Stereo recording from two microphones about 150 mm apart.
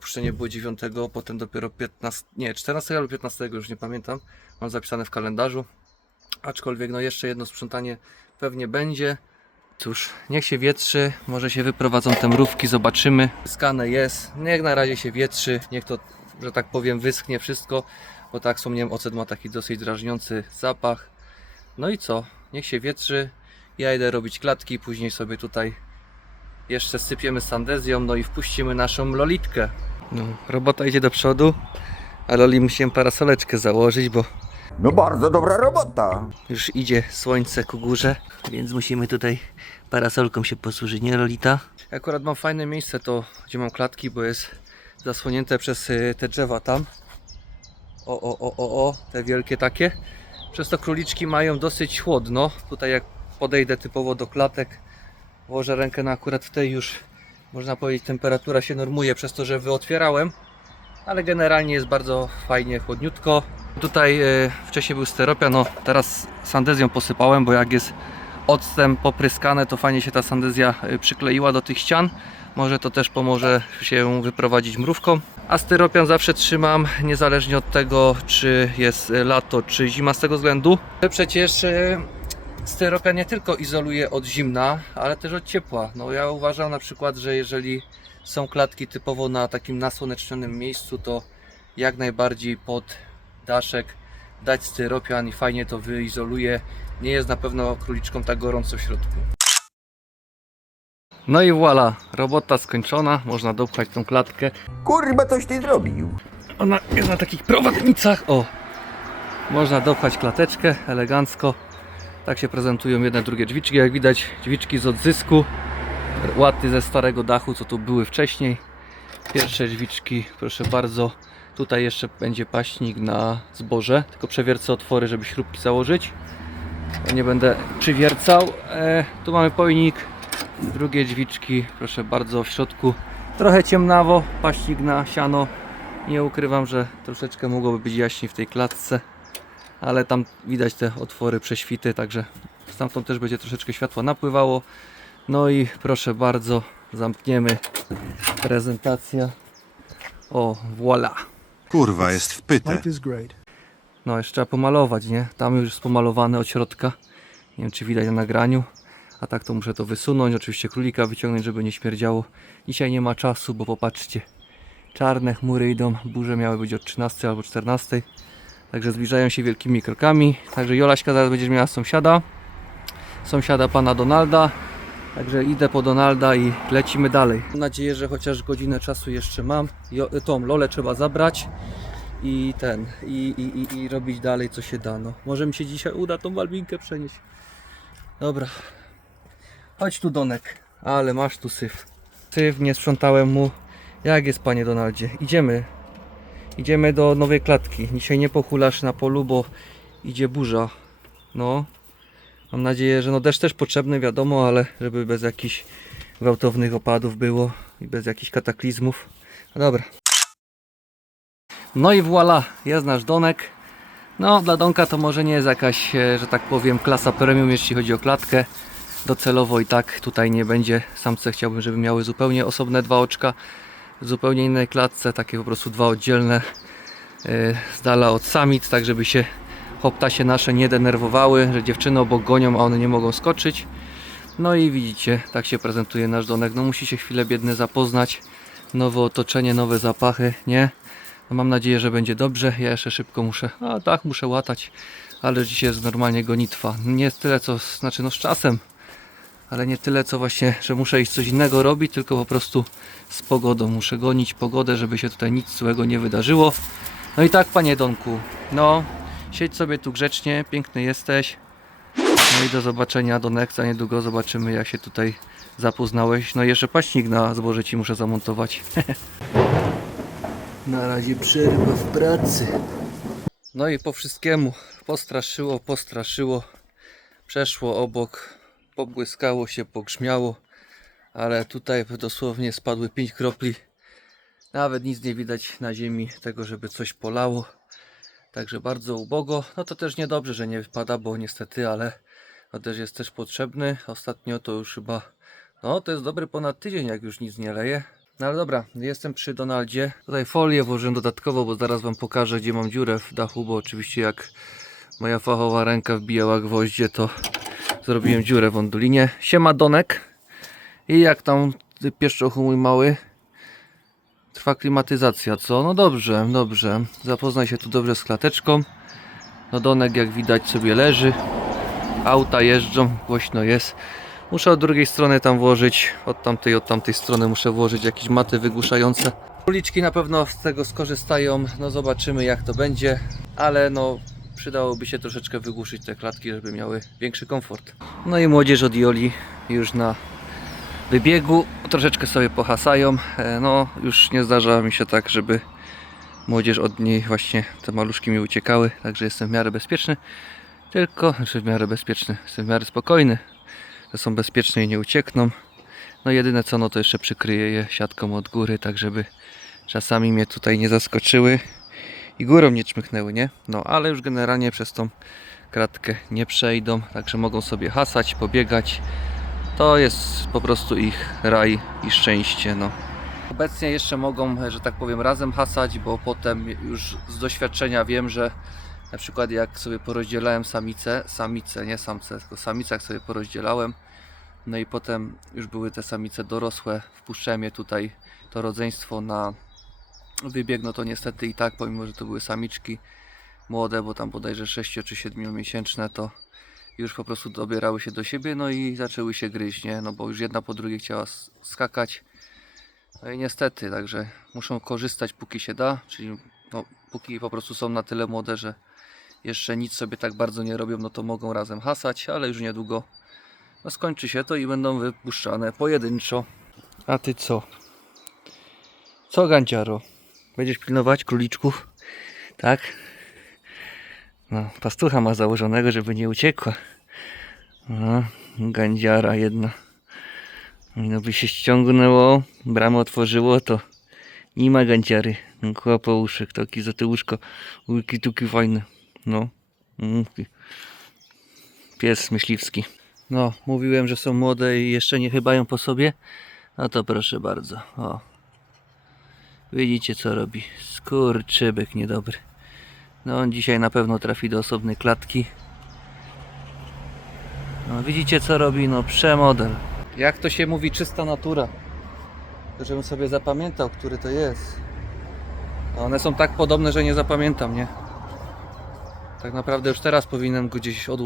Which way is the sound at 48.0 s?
20° left (ahead or behind).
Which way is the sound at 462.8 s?
20° right (ahead or behind).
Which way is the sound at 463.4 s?
25° left (ahead or behind).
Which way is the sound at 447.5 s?
5° right (ahead or behind).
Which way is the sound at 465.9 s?
10° right (ahead or behind).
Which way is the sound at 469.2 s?
10° right (ahead or behind).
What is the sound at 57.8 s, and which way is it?
Speech, 10° right (ahead or behind).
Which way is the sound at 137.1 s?
20° left (ahead or behind).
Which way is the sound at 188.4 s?
5° right (ahead or behind).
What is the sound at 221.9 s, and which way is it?
Speech, centre (ahead or behind).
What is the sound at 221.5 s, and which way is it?
Speech, 10° left (ahead or behind).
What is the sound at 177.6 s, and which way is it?
Speech, centre (ahead or behind).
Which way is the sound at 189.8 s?
5° left (ahead or behind).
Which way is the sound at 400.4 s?
10° right (ahead or behind).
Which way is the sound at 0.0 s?
Centre (ahead or behind).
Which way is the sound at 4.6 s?
5° right (ahead or behind).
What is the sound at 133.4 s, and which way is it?
Speech, 20° right (ahead or behind).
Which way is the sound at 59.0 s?
Centre (ahead or behind).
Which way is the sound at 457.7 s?
15° right (ahead or behind).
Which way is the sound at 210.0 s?
Centre (ahead or behind).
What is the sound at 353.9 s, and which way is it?
Speech, 15° right (ahead or behind).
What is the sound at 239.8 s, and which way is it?
Speech, 15° right (ahead or behind).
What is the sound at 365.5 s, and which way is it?
Speech, 10° right (ahead or behind).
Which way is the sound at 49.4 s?
5° right (ahead or behind).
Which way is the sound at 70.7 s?
10° right (ahead or behind).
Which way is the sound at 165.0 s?
10° right (ahead or behind).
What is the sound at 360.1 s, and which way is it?
Speech, 25° right (ahead or behind).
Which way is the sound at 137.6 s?
Centre (ahead or behind).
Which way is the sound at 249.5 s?
20° right (ahead or behind).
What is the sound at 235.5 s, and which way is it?
Speech, 5° right (ahead or behind).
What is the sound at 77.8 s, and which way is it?
Speech, centre (ahead or behind).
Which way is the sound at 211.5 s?
15° right (ahead or behind).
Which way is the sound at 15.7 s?
10° right (ahead or behind).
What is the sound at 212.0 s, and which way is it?
Speech, 10° right (ahead or behind).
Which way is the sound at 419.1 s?
5° right (ahead or behind).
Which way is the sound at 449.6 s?
5° right (ahead or behind).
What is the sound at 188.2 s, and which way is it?
Speech, 5° right (ahead or behind).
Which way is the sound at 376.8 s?
5° right (ahead or behind).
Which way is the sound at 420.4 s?
10° right (ahead or behind).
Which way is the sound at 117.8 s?
10° left (ahead or behind).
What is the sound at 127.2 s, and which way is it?
Speech, 10° left (ahead or behind).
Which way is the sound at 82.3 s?
5° right (ahead or behind).